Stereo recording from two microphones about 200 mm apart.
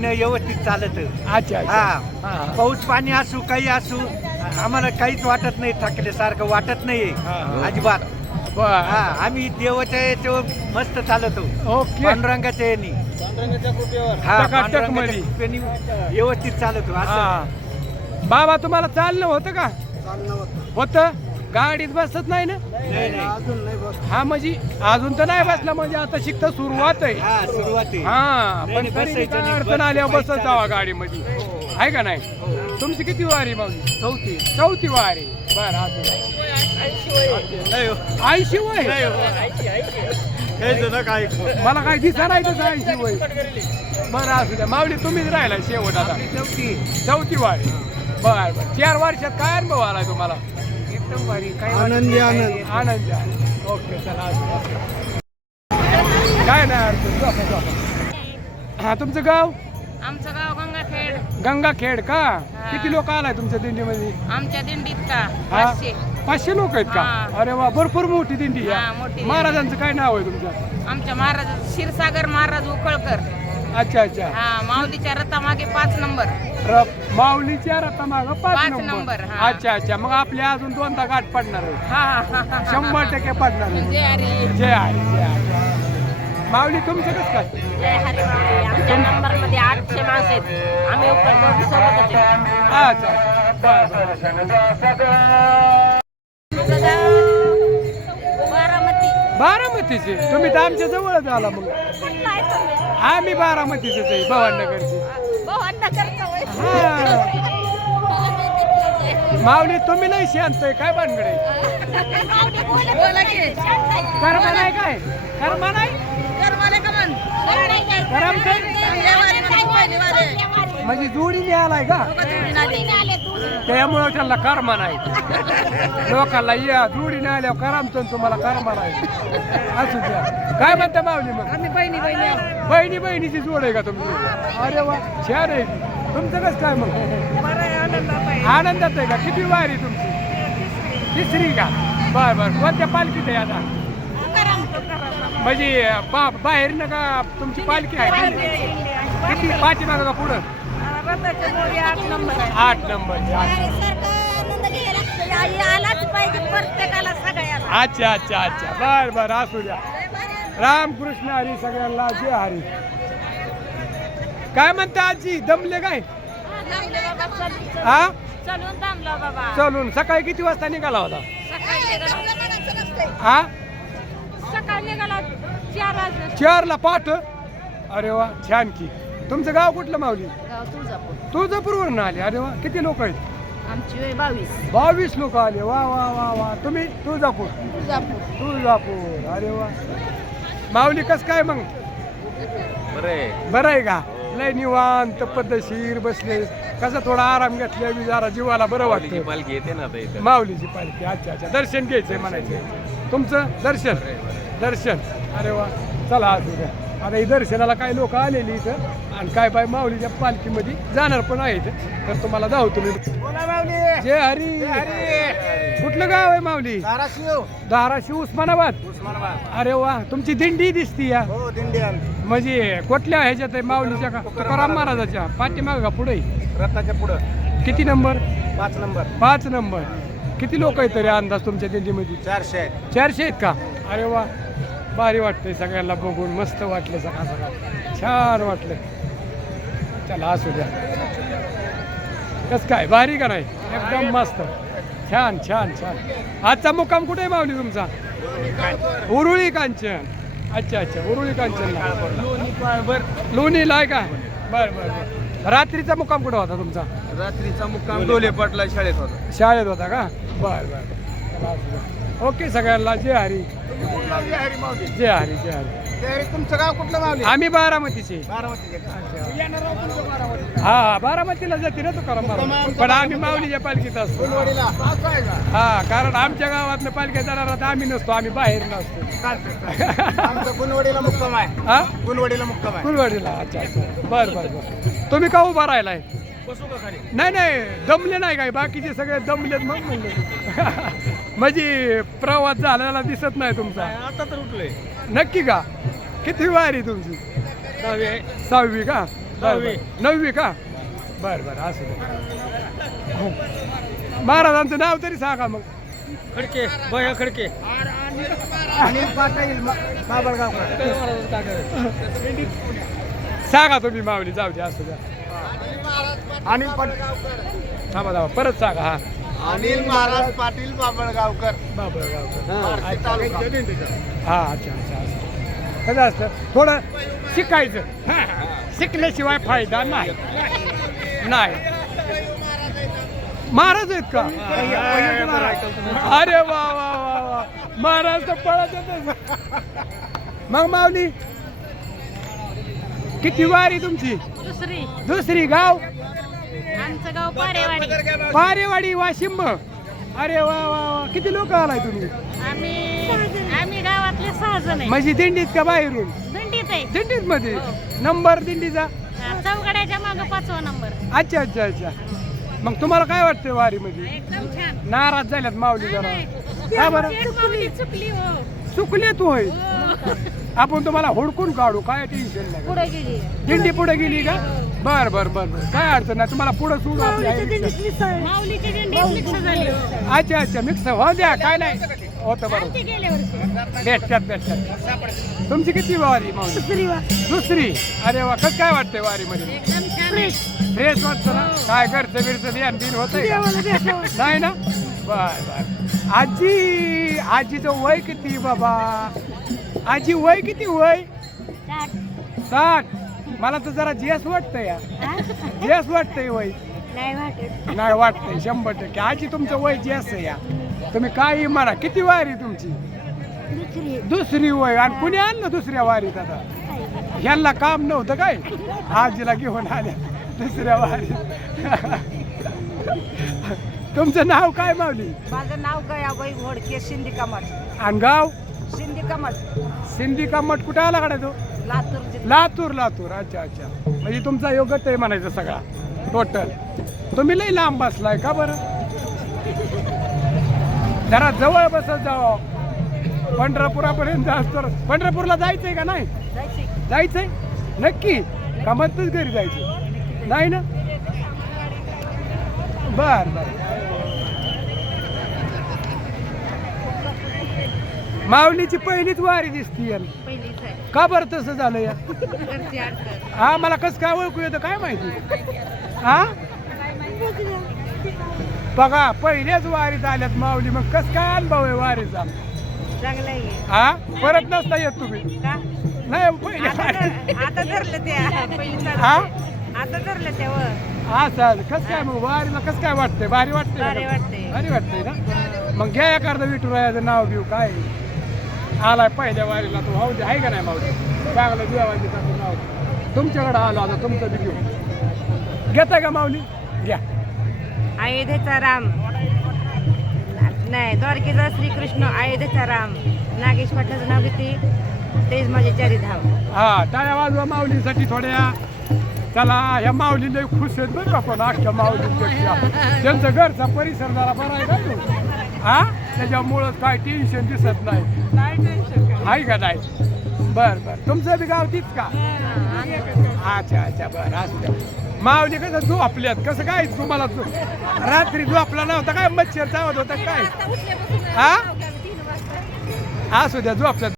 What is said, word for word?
व्यवस्थित चालत. अच्छा हा, पाऊस पाणी असू काही असू आम्हाला काहीच वाटत नाही, थकल्यासारखं वाटत नाही अजिबात. हा, आम्ही देवाच्या याच्यावर मस्त चालतो. पांडुरंगाच्या यानी हा व्यवस्थित चालतो. बाबा तुम्हाला चालणं होतं का? होतं. गाडीत बसत नाही ना? हा म्हणजे अजून तर नाही बसला, म्हणजे आता शिकता सुरुवात आहे. हा, पण अडचण आल्यावर बसत जावा गाडीमध्ये, आहे का नाही? तुमची किती वारी मावली? चौथी. चौथी वारी. बर, ऐंशी वय मला काय दिसा नाही तसं ऐंशी वय. बरं असू द्या माऊली, तुम्हीच राहिला शेवट आता. चौथी चौथी वारी. बर बर. चार वर्षात काय अनुभव आलाय तुम्हाला? एकदम भारी, काय आनंदी आनंद आनंद आहे. ओके चला, काय नाही अडचण. हा, तुमचं गाव? आमचं गाव गंगाखेड. गंगाखेड का? किती लोक आलाय तुमच्या दिंडीमध्ये? आमच्या दिंडीत का पाचशे पाचशे लोक आहेत का? अरे वा, भरपूर मोठी दिंडी आहे. महाराजांचं काय नाव आहे तुमच्या? आमच्या महाराजांचं क्षीरसागर महाराज उकळकर. अच्छा अच्छा. हा, माऊलीच्या रथामागे पाच नंबर. माऊलीच्या रथामागे पाच नंबर. अच्छा अच्छा. मग आपल्या अजून दोनदा गाठ पडणार आहे. शंभर टक्के पडणार आहे. जय हरी जय हरी जय हरी. माऊली तुमचं कसं काय? जय हरी माऊली. आमच्या नंबर मध्ये आठशे माणसं आहेत. आम्ही उकळकर सोबतच आहे. अच्छा. बारामती. बारामतीचे? तुम्ही तर आमच्या जवळच आला. मग आम्ही बारामतीचेच आहे, भवाननगरचे. माऊली तुम्ही नाही शांत आहे काय? भानगडे कर्म नाही काय? कर्म नाही म्हणजे जोडीने आलाय का? त्यामुळं त्याला कर्म नाही. लोकांना या जोडीने आल्यावर करामचं, तुम्हाला कर्म नाही. असू द्या. काय म्हणता माऊली? मग आम्ही बहिणी बहिणी बहिणी बहिणीची जोड आहे का तुमची? अरे वा, छान आहे. तुमचं कसं काय मग? आनंदात आहे का? किती वारी तुमची? तिसरी का? बर बर. कोणत्या पालखीत आहे आता? म्हणजे बा बाहेर ना का तुमची पालखी आहे? किती पाठीमागं का पुढं? आठ नंबर. आठ नंबर. अच्छा अच्छा अच्छा. बर बर, असू द्या. रामकृष्ण हरी सगळ्यांना. जय हरी. काय म्हणता आजी, दमले काय? हा, चलून. सकाळी किती वाजता निघाला होता? हा, सकाळी निघाला चारला पाठ. अरे वा, छान की. तुमचं गाव कुठलं माऊली? तुळजापूर. तुळजापूरवरून आले. अरे वा, किती लोक आहेत? आमची बावीस बावीस लोक आले. वा वा वा वा. तुम्ही? तुळजापूर. तुळजापूर तुळजापूर. अरे वा. माऊली कस काय मग? बरं बरं आहे का? लय निवांत पद्धतशीर बसले. कसं थोडा आराम घेतल्या जरा जीवाला बरं वाटतं. पालखी येते ना माऊलीची पालखी. अच्छा अच्छा. दर्शन घ्यायचंय म्हणायचं. तुमचं दर्शन? दर्शन. अरे वा, चला असू द्या. आता ही दर्शनाला काही लोक आलेली इथं आणि काय बाय माऊलीच्या पालखीमध्ये जाणार पण आहेत. तर तुम्हाला जाऊ तुम्ही. जय हरी. कुठलं गाव आहे माऊली? धाराशिव. धाराशिव, उस्मानाबाद. उस्मानाबाद. अरे वा, तुमची दिंडी दिसती या. हो, दिंडी. म्हणजे कुठल्या ह्याच्यात आहे? माऊलीच्या का तुकाराम महाराजाच्या पाठीमाग का पुढे? रथाच्या पुढं. किती नंबर? पाच नंबर. पाच नंबर. किती लोक आहेत तरी अंदाज तुमच्या दिंडीमध्ये? चारशे आहेत. चारशे आहेत का? अरे वा, भारी वाटतंय सगळ्यांना बघून. मस्त वाटलं, सकाळ सकाळ छान वाटलं. चला असू द्या. कस काय, भारी का नाही? एकदम मस्त. छान छान छान. आजचा मुक्काम कुठे आहे माऊली तुमचा? उरुळी कांचन. अच्छा अच्छा. उरुळी कांचन. लोणीला आहे का? बरं बरं. रात्रीचा मुक्काम कुठे होता तुमचा? रात्रीचा मुक्काम डोले पाटला शाळेत होता. शाळेत होता का? बरं बरं. ओके, सगळ्यांना जय हरी. जय हरी माऊली. जय हरी जय हरी. तुमचं गाव कुठलं माऊली? आम्ही बारामतीचे. हा हा, बारामतीला जाते ना तुकाराम महाराज. पण आम्ही माऊलीच्या पालखीत असतो. हा, कारण आमच्या गावातनं पालख्या जाणार आम्ही नसतो, आम्ही बाहेर नसतो. गुणवडीला मुक्काम आहे. हा, गुणवडीला मुक्काम आहे. गुणवडीला. अच्छा अच्छा. बरं बरं बरं. तुम्ही का उभा राहिलाय? नाही नाही दमले नाही काय, बाकीचे सगळे दमलेत मग म्हणले. म्हणजे प्रवास झालेला दिसत नाही तुमचा. आता तर उठलोय. नक्की का? किती वारी तुमची? सहावी. सहावी का? नववी का? बर बर असं. महाराजांचं नाव तरी सांगा मग. खडके, भैया खडके. सांगा तुम्ही माऊली, जाऊ द्या असू द्या. अनिल पाटील. थांबा थांबा परत सांगा. हा अनिल महाराज पाटील बाबळगावकर. बाबळगावकर. हा अच्छा अच्छा असं कसं असतं, थोडं शिकायचं. शिकल्याशिवाय फायदा नाही. नाही महाराज आहेत का? अरे वा वा वा वा, महाराज तर पळत. मग माऊली किती वारी तुमची? दुसरी. दुसरी. गाव? आमचं गाव पारेवाडी. पारेवाडी वाशिम. अरे वा वा वा, किती लोक आलाय तुम्ही? आम्ही आम्ही गावातले सहा जण आहे. म्हणजे दिंडीत का बाहेरून? दिंडीत आहे. दिंडीत मध्ये नंबर दिंडीचा? चौगड्याच्या मागे पाचवा नंबर. अच्छा अच्छा अच्छा. मग तुम्हाला काय वाटतं वारी मध्ये? एकदम छान. नाराज झाल्यात माऊली जरा का बरं? चुकली हो. चुकले तू होय. आपण तुम्हाला हुडकून काढू, काय टेन्शन नाही. पुढे गेली दिंडी. पुढे गेली का? बर बर बर बर, काय अडचण नाही. तुम्हाला पुढे सोडू. अच्छा अच्छा मिक्स हो द्या, काय नाही होतं. बरोबर भेटतात भेटतात. तुमची किती वारी माऊली? दुसरी. दुसरी. अरे वा, कसं काय वाटतंय वारी मध्ये? फ्रेश वाटतं ना? काय घरचं बिरचं ध्यान दिन होत नाही ना? बर बर. आजी, आजीचं वय किती बाबा? आजी वय किती? वय साठ. मला तर जरा जेस वाटतं या. जेस वाटतंय वय? नाही वाटतंय शंभर टक्के. आजी तुमचं वय जेस आहे या. तुम्ही काही म्हणा. किती वारी तुमची? दुसरी वय. आणि कुणी आणलं दुसऱ्या वारीत? आता ह्यांना काम नव्हतं काय? आजीला घेऊन आल्या दुसऱ्या वारीत. तुमचं नाव काय माऊली? माझं नाव गयाबाई घोडके, सिंधिका मठ. आणि गाव? सिंधिका मठ. सिंधिका मठ कुठे आला कडे तो? लातूर. लातूर लातूर. अच्छा अच्छा. म्हणजे तुमचा योगच आहे म्हणायचं सगळा टोटल. तुम्ही लई लांब बसलाय का बरं? जरा जवळ बसत जावं. पंढरपुरापर्यंत जास्त. पंढरपूरला जायचंय का नाही? जायचंय नक्की. कामातच घरी जायचं नाही ना? बर बर. माऊलीची पहिलीच वारी दिसती. का बरं तसं झालं या? हा मला कसं काय ओळखू येतं काय माहिती? हा बघा पहिल्याच वारीत आल्यात माऊली. मग कसं काय अनुभव आहे वारीचा? हा परत नसता येत तुम्ही? नाही पहिल्या आता धरलं त्या. हा आता धरलं तेव्हा. हा चाल. कसं काय मग वारीला कसं काय वाटतंय? भारी वाटतंय? भारी वाटतंय ना? मग घ्या एखादं विठुरायाचं नाव घेऊ. काय आलाय पहिल्या वारीला तो? भाऊ आहे का नाही माऊली? चांगलं देवाचं नाव. तुमच्याकडे आलो आता, तुमचं बी घेऊ. घेताय का माऊली? घ्या. अयोध्येचा राम नाही, द्वारकेचा श्रीकृष्ण, अयोध्येचा राम. नागेश पाटलाचं नाव घेते, तेच माझे चारिधाम. हा टाळ्या वाजवा माऊलीसाठी थोड्या. चला ह्या माऊली लई खुश आहेत बरं का. पण अख्ख्या माऊलींपेक्षा त्यांचं घरचा परिसर जरा बरा आहे का तो? हा त्याच्यामुळं काय टेन्शन दिसत नाही. आहे का नाही? बर बर. तुमचं बी गाव तीच का? अच्छा अच्छा बरं असू द्या. माऊली कसं झोपल्यात? कसं काय तुम्हाला रात्री झोपला नव्हता काय? मच्छर चावत होता काय? हा असू द्या झोपल्यात.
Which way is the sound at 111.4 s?
30° right (ahead or behind).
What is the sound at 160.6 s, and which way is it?
Speech, centre (ahead or behind).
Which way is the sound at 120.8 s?
20° right (ahead or behind).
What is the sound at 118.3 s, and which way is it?
Vehicle, 30° right (ahead or behind).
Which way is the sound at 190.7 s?
Centre (ahead or behind).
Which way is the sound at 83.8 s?
25° left (ahead or behind).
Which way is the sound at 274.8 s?
20° left (ahead or behind).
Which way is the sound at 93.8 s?
50° right (ahead or behind).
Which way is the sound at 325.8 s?
15° left (ahead or behind).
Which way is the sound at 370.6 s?
5° left (ahead or behind).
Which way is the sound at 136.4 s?
15° left (ahead or behind).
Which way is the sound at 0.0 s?
Centre (ahead or behind).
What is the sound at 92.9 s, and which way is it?
Music, 50° right (ahead or behind).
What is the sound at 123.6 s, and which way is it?
A man's voice, 15° right (ahead or behind).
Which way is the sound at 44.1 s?
Centre (ahead or behind).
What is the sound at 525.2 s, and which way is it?
Speech, 5° left (ahead or behind).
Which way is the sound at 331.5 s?
55° left (ahead or behind).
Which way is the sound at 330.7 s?
55° left (ahead or behind).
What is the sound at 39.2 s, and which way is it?
Speech, 55° left (ahead or behind).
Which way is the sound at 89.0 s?
55° right (ahead or behind).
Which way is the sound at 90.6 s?
55° right (ahead or behind).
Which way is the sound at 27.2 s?
35° right (ahead or behind).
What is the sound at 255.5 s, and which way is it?
Speech, 5° right (ahead or behind).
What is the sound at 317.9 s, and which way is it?
Speech, centre (ahead or behind).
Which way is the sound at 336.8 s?
5° right (ahead or behind).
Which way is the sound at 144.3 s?
35° right (ahead or behind).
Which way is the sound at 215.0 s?
Centre (ahead or behind).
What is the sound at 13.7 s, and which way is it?
Speech, 30° left (ahead or behind).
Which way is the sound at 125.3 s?
50° left (ahead or behind).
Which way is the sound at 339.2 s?
30° left (ahead or behind).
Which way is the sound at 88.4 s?
55° right (ahead or behind).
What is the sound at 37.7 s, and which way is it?
Speech, centre (ahead or behind).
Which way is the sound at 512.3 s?
60° right (ahead or behind).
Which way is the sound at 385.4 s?
10° right (ahead or behind).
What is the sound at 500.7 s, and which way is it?
Speech, centre (ahead or behind).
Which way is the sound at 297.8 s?
Centre (ahead or behind).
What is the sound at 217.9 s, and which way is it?
Speech, 10° left (ahead or behind).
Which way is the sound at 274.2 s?
25° right (ahead or behind).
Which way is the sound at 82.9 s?
5° right (ahead or behind).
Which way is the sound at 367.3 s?
50° left (ahead or behind).